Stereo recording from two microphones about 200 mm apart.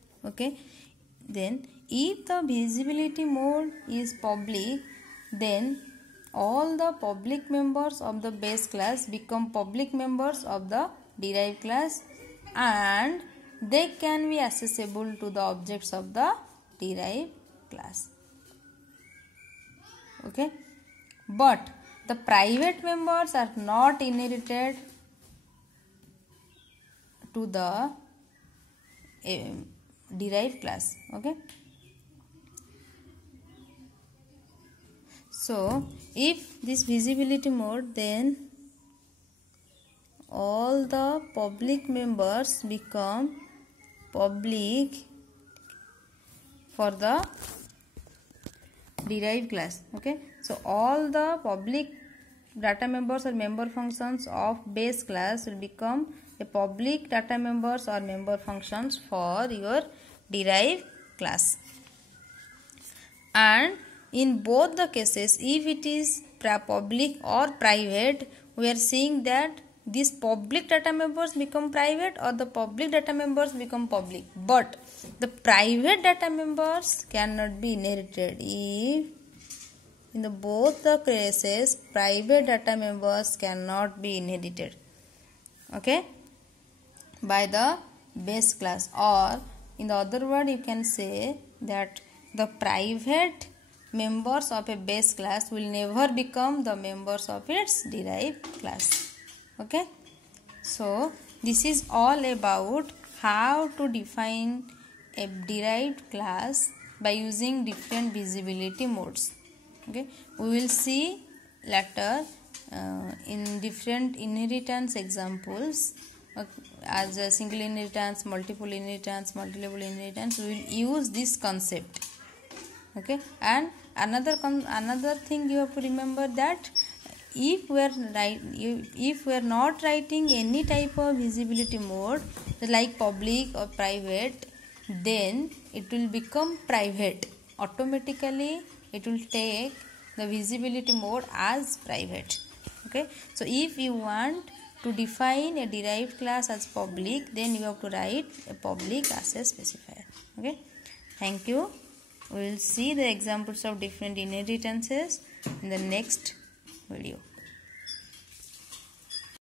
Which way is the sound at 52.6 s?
Centre (ahead or behind).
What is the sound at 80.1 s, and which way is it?
A woman's voice, 20° left (ahead or behind).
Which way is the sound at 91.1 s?
10° left (ahead or behind).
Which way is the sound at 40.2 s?
15° left (ahead or behind).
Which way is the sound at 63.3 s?
5° left (ahead or behind).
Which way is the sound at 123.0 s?
5° left (ahead or behind).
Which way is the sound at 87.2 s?
10° left (ahead or behind).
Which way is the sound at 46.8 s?
5° left (ahead or behind).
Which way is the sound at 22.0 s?
5° left (ahead or behind).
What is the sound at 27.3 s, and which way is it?
Speech, 5° left (ahead or behind).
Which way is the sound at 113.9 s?
5° left (ahead or behind).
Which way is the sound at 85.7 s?
Centre (ahead or behind).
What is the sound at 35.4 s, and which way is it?
Speech, centre (ahead or behind).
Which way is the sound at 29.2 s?
10° left (ahead or behind).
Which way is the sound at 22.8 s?
5° left (ahead or behind).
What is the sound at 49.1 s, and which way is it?
A woman's voice, centre (ahead or behind).